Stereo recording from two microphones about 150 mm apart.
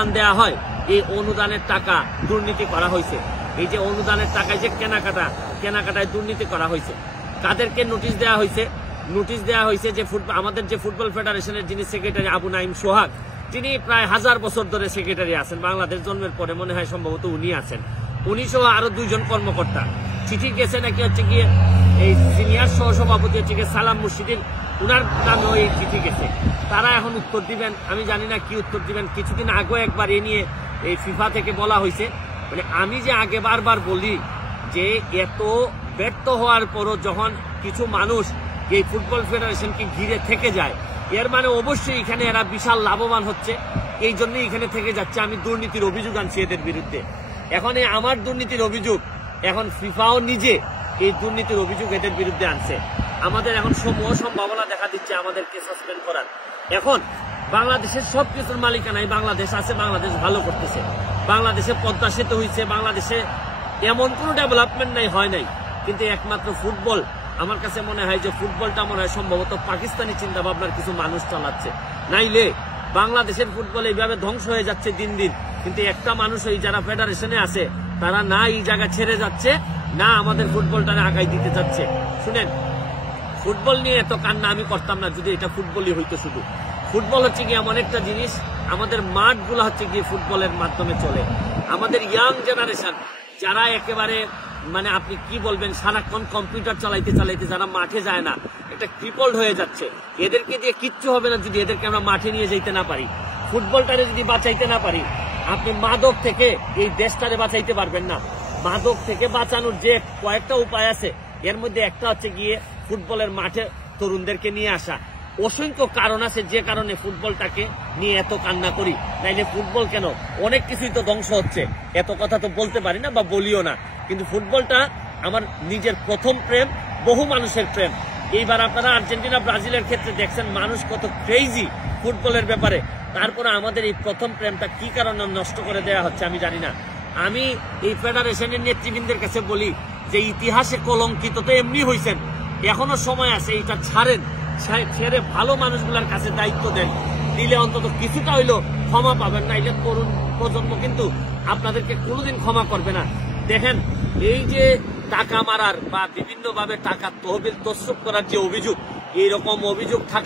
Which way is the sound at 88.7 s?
5° left (ahead or behind).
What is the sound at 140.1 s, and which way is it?
Speech, centre (ahead or behind).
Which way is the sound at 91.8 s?
10° left (ahead or behind).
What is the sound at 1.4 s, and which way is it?
Speech, centre (ahead or behind).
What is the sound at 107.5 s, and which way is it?
Speech, 10° left (ahead or behind).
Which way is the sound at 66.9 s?
10° left (ahead or behind).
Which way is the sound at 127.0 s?
55° left (ahead or behind).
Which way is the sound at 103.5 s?
30° left (ahead or behind).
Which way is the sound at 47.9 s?
15° left (ahead or behind).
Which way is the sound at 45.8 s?
5° left (ahead or behind).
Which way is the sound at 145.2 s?
5° left (ahead or behind).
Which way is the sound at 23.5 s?
10° left (ahead or behind).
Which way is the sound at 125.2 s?
5° left (ahead or behind).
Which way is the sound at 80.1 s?
10° left (ahead or behind).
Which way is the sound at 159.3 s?
Centre (ahead or behind).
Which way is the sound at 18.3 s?
Centre (ahead or behind).